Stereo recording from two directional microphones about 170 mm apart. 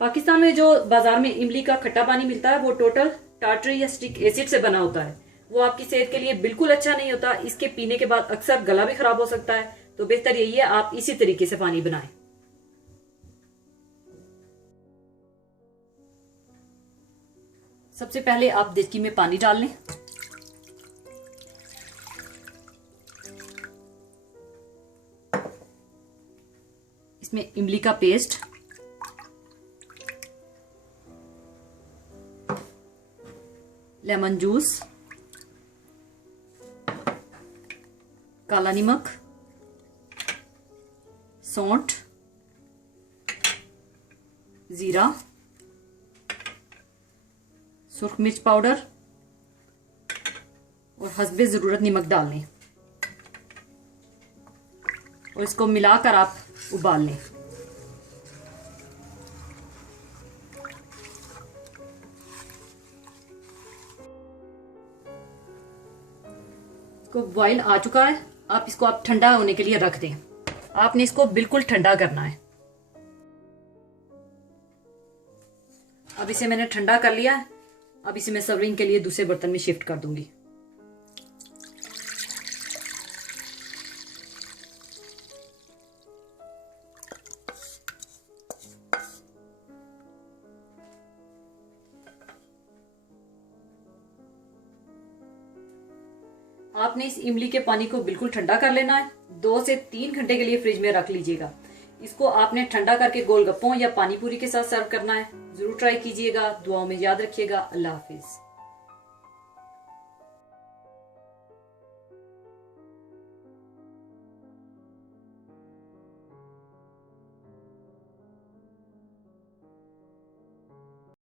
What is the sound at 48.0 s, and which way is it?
Speech, 45° right (ahead or behind).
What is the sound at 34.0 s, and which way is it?
Speech, 45° right (ahead or behind).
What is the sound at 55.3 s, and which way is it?
Speech, 45° right (ahead or behind).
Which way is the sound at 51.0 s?
45° right (ahead or behind).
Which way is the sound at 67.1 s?
45° right (ahead or behind).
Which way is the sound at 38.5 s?
50° right (ahead or behind).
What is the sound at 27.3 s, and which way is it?
Speech, 40° right (ahead or behind).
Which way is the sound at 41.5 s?
45° right (ahead or behind).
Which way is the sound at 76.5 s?
65° left (ahead or behind).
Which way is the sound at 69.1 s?
50° right (ahead or behind).